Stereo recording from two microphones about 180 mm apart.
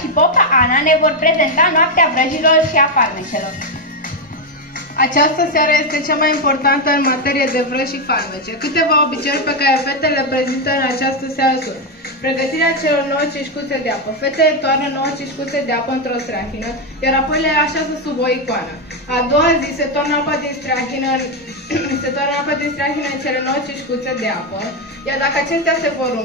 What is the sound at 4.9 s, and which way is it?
A woman's voice, 50° left (ahead or behind).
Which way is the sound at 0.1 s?
50° left (ahead or behind).